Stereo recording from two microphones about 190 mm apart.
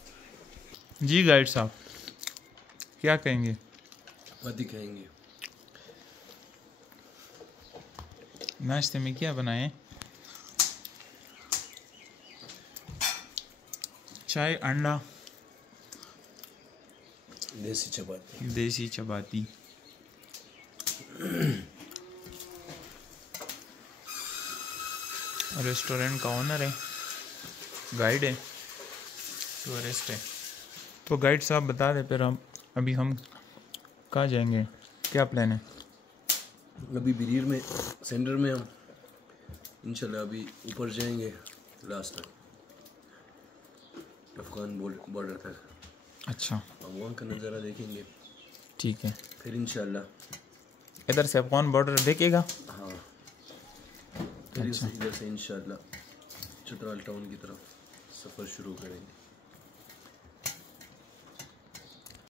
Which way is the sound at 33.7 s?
30° left (ahead or behind).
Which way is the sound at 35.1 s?
15° left (ahead or behind).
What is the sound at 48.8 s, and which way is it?
Speech, 25° left (ahead or behind).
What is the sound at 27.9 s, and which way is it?
Speech, 10° right (ahead or behind).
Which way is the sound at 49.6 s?
5° left (ahead or behind).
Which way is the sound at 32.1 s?
25° left (ahead or behind).